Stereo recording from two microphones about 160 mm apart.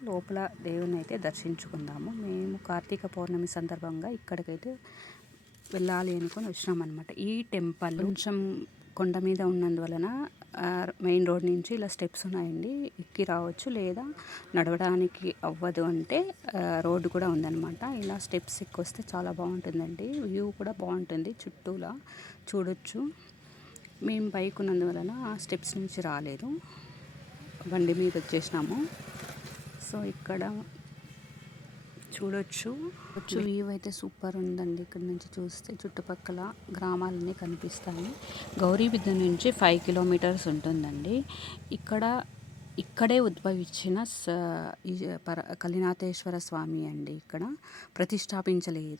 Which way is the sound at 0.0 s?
15° left (ahead or behind).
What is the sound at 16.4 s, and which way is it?
Speech, 20° left (ahead or behind).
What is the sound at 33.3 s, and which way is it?
Speech, 25° left (ahead or behind).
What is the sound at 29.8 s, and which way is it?
Speech, 15° left (ahead or behind).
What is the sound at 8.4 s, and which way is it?
Speech, 10° left (ahead or behind).